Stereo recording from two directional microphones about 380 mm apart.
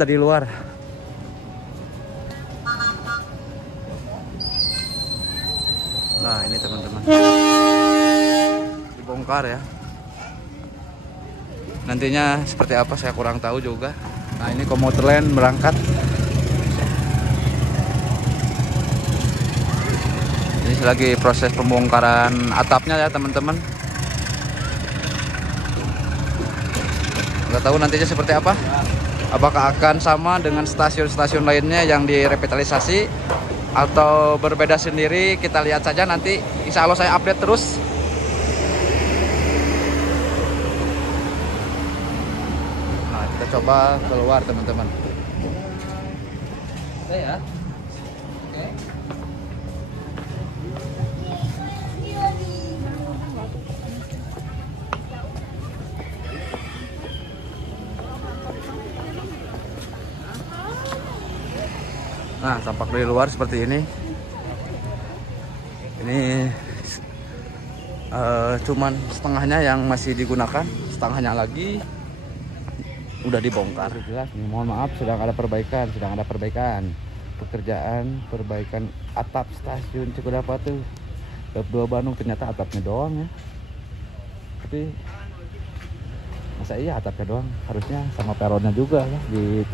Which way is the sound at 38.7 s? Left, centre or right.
Left.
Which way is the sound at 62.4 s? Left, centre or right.
Centre.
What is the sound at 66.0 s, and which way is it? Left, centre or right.
Speech, centre.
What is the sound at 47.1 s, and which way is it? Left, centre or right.
Speech, centre.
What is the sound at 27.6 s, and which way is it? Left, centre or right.
Speech, centre.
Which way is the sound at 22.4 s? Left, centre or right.
Centre.